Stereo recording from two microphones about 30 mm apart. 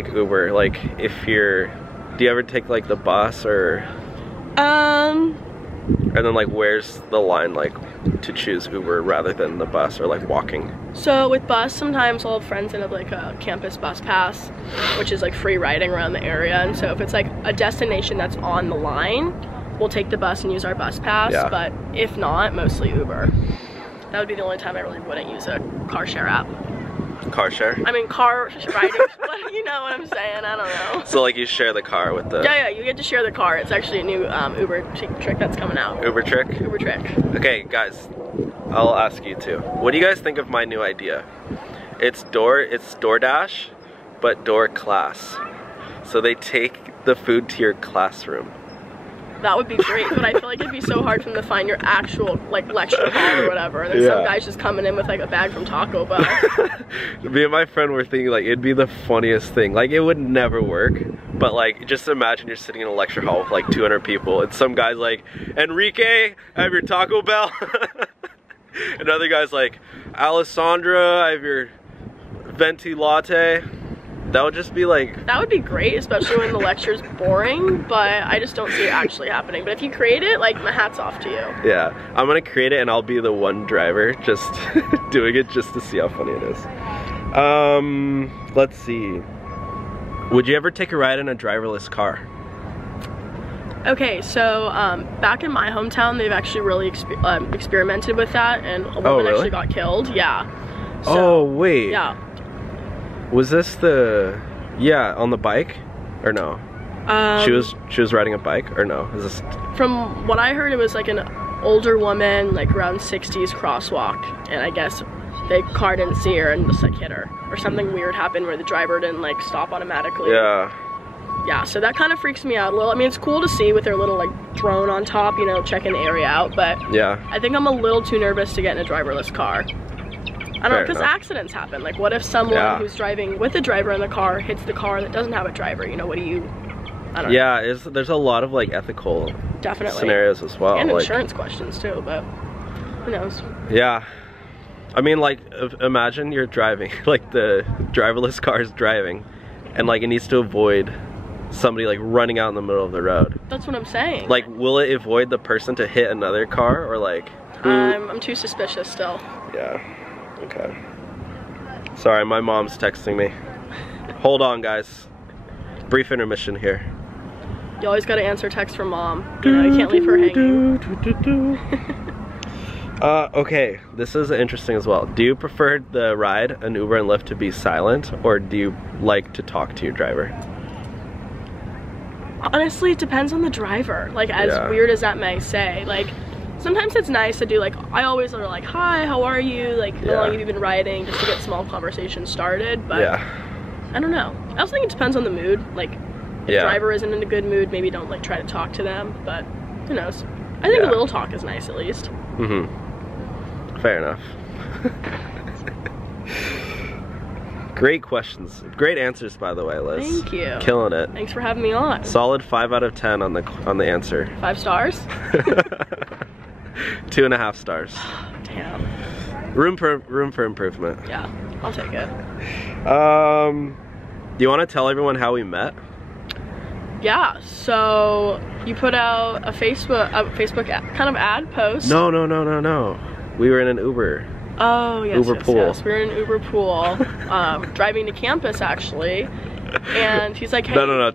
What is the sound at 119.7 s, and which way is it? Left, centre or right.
Speech, centre.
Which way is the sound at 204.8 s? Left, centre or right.
Left.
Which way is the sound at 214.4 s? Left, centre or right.
Centre.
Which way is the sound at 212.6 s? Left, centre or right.
Centre.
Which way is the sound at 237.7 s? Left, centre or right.
Right.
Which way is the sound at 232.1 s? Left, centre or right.
Centre.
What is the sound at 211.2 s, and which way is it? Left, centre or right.
Speech, centre.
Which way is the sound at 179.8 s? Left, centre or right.
Centre.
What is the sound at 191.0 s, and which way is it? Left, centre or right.
Speech, centre.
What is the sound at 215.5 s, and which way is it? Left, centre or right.
Speech, centre.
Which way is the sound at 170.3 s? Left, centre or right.
Centre.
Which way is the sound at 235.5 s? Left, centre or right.
Right.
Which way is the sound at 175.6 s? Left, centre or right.
Centre.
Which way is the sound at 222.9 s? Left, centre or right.
Centre.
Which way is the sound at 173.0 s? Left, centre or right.
Centre.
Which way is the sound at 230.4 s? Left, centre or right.
Right.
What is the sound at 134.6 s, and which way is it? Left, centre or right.
A man's voice, centre.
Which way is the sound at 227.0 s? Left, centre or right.
Right.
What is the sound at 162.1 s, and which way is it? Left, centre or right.
Speech, centre.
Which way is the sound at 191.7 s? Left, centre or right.
Right.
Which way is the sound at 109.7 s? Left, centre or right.
Right.